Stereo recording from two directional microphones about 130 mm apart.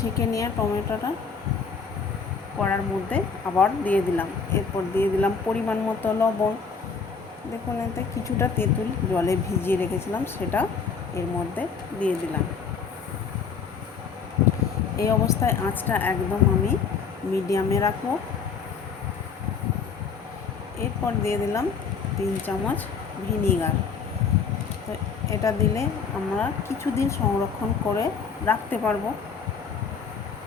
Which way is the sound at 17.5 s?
25° left (ahead or behind).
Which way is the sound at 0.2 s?
25° left (ahead or behind).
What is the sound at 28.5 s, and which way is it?
A woman's voice, 15° left (ahead or behind).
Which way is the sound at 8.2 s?
20° left (ahead or behind).